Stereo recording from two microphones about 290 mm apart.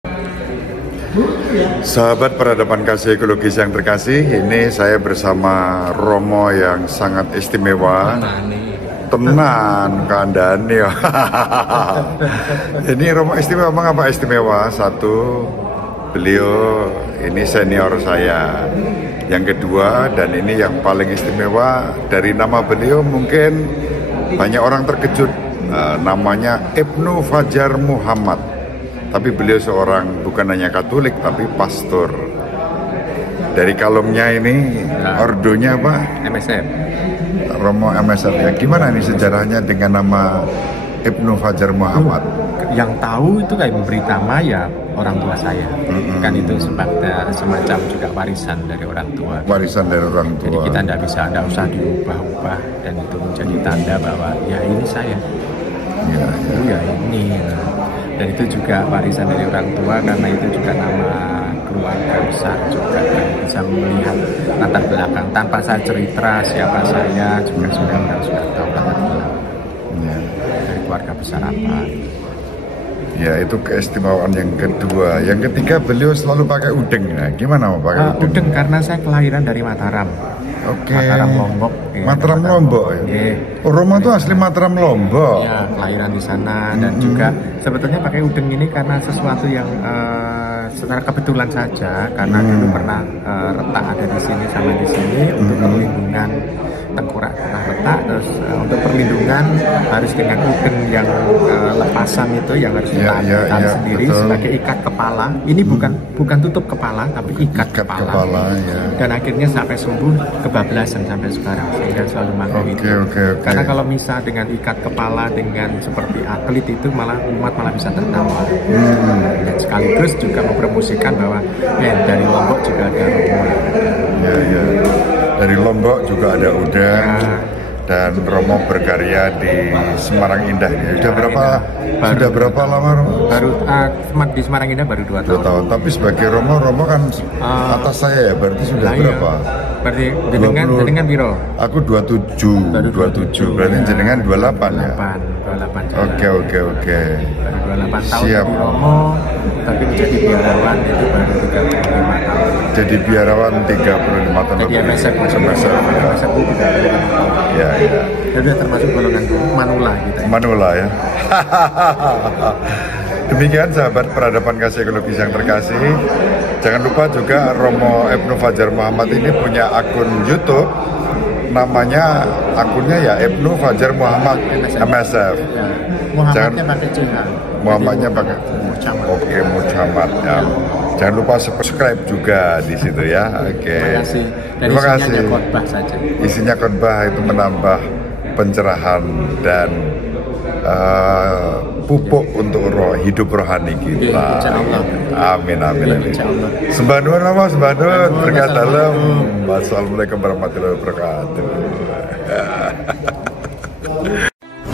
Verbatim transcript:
Sahabat peradaban kasih ekologis yang terkasih, ini saya bersama Romo yang sangat istimewa. Tenan kandani. Ini Romo istimewa, mengapa istimewa? Satu, beliau ini senior saya. Yang kedua, dan ini yang paling istimewa, dari nama beliau mungkin banyak orang terkejut. Uh, namanya Ibnu Fajar Muhammad. Tapi beliau seorang bukan hanya Katolik, tapi pastor. Dari kalungnya ini, nah, ordonya apa? M S F. Romo M S F. Ya, gimana nih sejarahnya dengan nama Ibnu Fajar Muhammad? Yang tahu itu kayak berita maya orang tua saya. Mm-hmm. Kan itu semacam juga warisan dari orang tua. Warisan dari orang tua. Jadi kita tidak bisa, tidak usah diubah-ubah, dan itu menjadi tanda bahwa ya ini saya. Ya, ya. ya ini. Dan itu juga warisan dari orang tua, karena itu juga nama keluarga besar juga, kan bisa melihat latar belakang tanpa saya cerita siapa saya juga sudah sudah tahu latar belakang ya. Dari keluarga besar apa. Ya, itu keistimewaan yang kedua. Yang ketiga, beliau selalu pakai udeng. Nah, gimana mau pakai uh, udeng? Udeng karena saya kelahiran dari Mataram. Oke. Okay. Mataram Lombok. Ya, Mataram, Mataram Lombok. Ya. Yeah. Oh, Romo itu asli Mataram Lombok. Ya, kelahiran di sana. Dan mm-hmm. juga sebetulnya pakai udeng ini karena sesuatu yang uh, secara kebetulan saja, karena mm. dulu pernah uh, retak ada di sini sama di sini mm-hmm. untuk perlindungan tengkorak pernah retak, terus uh, untuk perlindungan harus dengan udeng yang uh, lepasan itu yang harus ditahan yeah, yeah, yeah, sendiri betul. Sebagai ikat kepala. Ini hmm. bukan bukan tutup kepala, tapi ikat, ikat kepala. kepala ya. Dan akhirnya sampai sembuh kebablasan sampai sekarang, sehingga selalu pakai okay, itu. Okay, okay. Karena kalau misal dengan ikat kepala dengan seperti atlet itu malah umat malah bisa tertawa. Hmm. Dan sekaligus juga mempromosikan bahwa eh, dari Lombok juga ada Romo. Ya, ya. Dari Lombok juga ada udang, dan Romo berkarya di Semarang Indah. Sudah berapa? Baru, sudah berapa lama Romo? Baru uh, di Semarang Indah baru dua tahun. Dua tahun. Tapi sebagai Romo, Romo kan uh, atas saya ya. Berarti sudah nah berapa? Iya. Berarti jenengan jenengan biro? Aku dua puluh tujuh. dua puluh tujuh. Berarti ya. Jenengan dua puluh delapan ya. dua puluh delapan. Oke oke oke. dua puluh delapan tahun di Romo, tapi menjadi biarawan itu baru tiga puluh lima tahun. Jadi biarawan tiga puluh lima tahun. Jadi M S F, M S F, M S F itu tiga puluh lima tahun. Ya, ya. Jadi termasuk golongan manula kita. Ya. Manula ya. Demikian sahabat peradaban kasih ekologis yang terkasih. Jangan lupa juga Romo Ibnu Fajar Muhammad ini punya akun YouTube. Namanya akunnya ya Ibnu Fajar Muhammad M S F. Ya. Muhammadnya pakai C H. Muhammadnya pakai Muhammad. Oke, Muhammad ya. Jangan lupa subscribe juga di situ ya. Oke. Okay. Terima kasih. Terima kasih. Khotbah saja. Isinya khotbah itu menambah pencerahan dan uh, pupuk ya. Untuk roh, hidup rohani kita. Ya, amin amin ya, amin. Sembah nuwun Mas, sembah nuwun. Berkat dalam. Wassalamualaikum warahmatullahi wabarakatuh.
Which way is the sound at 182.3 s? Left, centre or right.
Centre.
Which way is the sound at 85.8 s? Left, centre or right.
Centre.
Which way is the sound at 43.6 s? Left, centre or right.
Centre.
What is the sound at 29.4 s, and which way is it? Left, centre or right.
A man's voice, centre.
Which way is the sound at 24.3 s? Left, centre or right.
Centre.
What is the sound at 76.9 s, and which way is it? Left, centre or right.
A man's voice, centre.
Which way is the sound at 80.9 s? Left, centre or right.
Centre.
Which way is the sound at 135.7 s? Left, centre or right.
Centre.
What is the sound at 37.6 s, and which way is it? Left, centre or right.
A man's voice, centre.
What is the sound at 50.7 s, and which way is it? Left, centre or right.
A man's voice, centre.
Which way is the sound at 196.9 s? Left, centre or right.
Centre.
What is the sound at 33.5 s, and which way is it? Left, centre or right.
A man's voice, centre.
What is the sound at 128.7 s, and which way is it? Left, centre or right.
A man's voice, centre.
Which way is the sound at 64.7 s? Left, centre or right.
Centre.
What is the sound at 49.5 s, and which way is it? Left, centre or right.
A man's voice, centre.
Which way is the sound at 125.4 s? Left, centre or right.
Centre.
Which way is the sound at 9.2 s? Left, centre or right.
Centre.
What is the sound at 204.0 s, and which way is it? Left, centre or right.
Music, centre.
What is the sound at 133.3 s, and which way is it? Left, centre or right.
A man's voice, centre.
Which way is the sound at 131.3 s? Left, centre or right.
Centre.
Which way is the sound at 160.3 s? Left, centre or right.
Centre.